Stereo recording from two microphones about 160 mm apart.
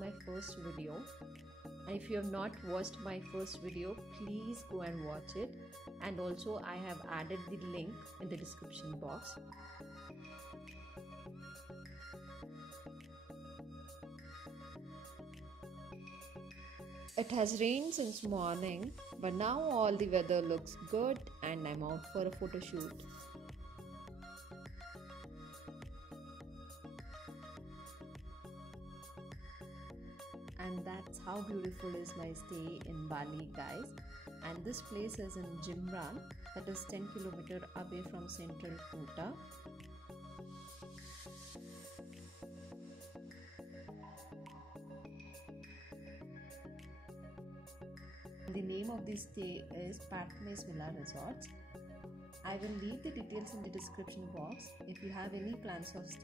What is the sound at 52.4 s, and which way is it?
A woman's voice, 25° right (ahead or behind).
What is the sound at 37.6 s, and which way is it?
Speech, 15° right (ahead or behind).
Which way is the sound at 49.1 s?
30° right (ahead or behind).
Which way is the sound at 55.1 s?
25° right (ahead or behind).